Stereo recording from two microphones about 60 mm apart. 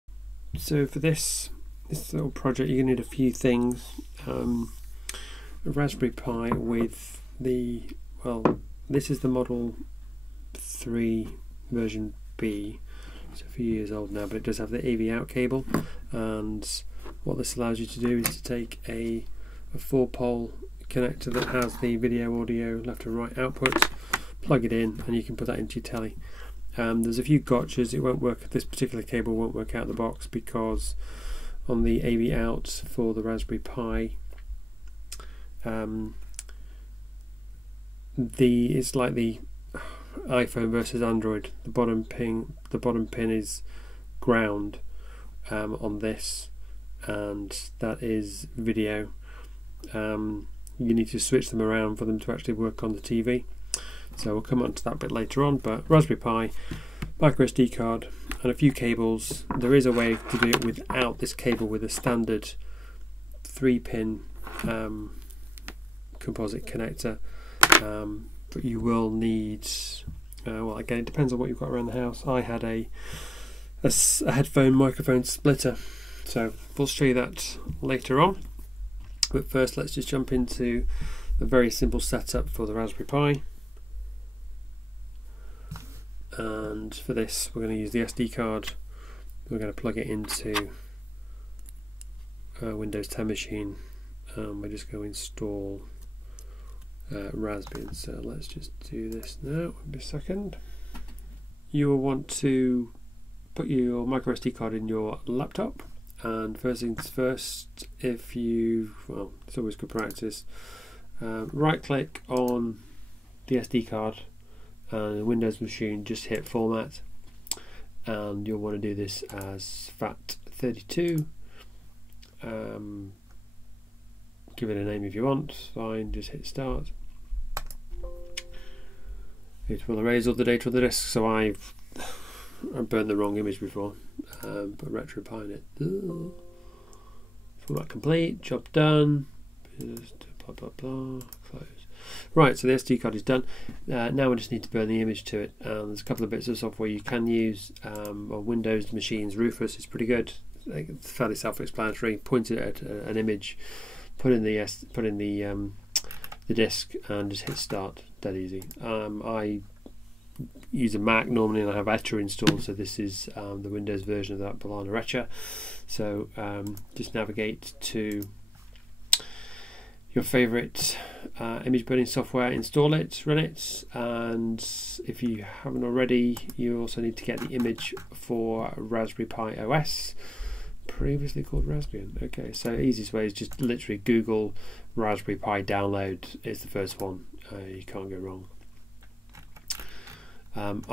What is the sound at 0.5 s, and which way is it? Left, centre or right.
Speech, centre.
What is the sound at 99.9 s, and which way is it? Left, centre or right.
Speech, centre.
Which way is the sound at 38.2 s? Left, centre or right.
Centre.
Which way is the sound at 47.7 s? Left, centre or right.
Centre.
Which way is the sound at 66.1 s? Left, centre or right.
Centre.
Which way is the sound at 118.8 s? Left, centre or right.
Centre.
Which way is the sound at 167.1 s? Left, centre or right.
Centre.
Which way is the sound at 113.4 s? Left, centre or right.
Centre.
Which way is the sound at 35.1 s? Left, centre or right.
Centre.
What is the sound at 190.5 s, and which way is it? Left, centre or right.
Speech, centre.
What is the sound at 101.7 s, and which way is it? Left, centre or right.
Speech, centre.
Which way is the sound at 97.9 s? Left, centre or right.
Centre.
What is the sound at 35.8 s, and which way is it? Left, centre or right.
Typing, centre.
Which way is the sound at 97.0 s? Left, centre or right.
Centre.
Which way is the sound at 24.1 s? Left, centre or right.
Centre.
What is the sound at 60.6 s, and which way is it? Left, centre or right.
Speech, centre.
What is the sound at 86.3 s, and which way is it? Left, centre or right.
Speech, centre.